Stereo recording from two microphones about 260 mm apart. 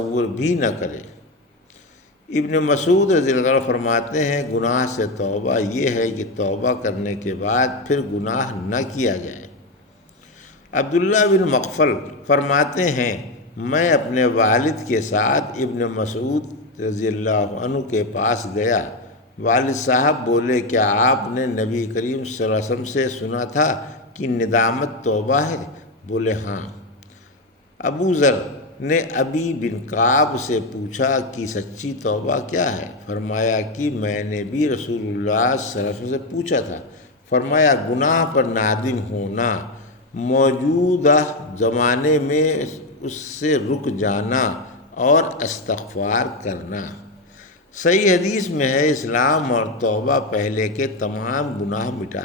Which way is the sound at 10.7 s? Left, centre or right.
Left.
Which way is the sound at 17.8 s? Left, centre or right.
Left.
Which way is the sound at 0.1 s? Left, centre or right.
Left.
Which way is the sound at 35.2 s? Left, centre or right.
Left.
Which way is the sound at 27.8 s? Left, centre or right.
Left.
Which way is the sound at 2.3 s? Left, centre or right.
Left.